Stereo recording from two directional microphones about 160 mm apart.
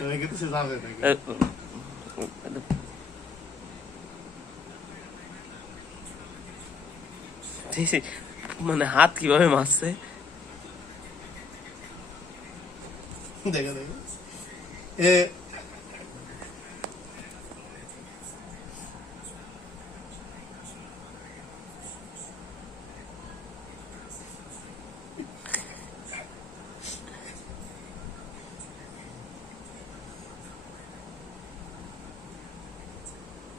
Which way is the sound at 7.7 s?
10° right (ahead or behind).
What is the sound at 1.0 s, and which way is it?
Speech, 10° right (ahead or behind).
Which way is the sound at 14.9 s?
45° left (ahead or behind).